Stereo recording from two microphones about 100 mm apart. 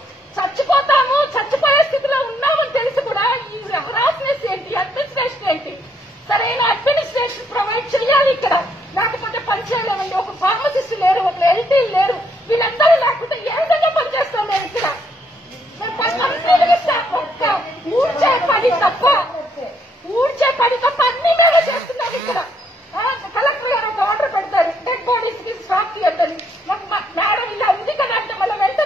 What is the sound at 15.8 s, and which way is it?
Chatter, 35° left (ahead or behind).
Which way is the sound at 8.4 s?
35° left (ahead or behind).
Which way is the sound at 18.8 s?
30° left (ahead or behind).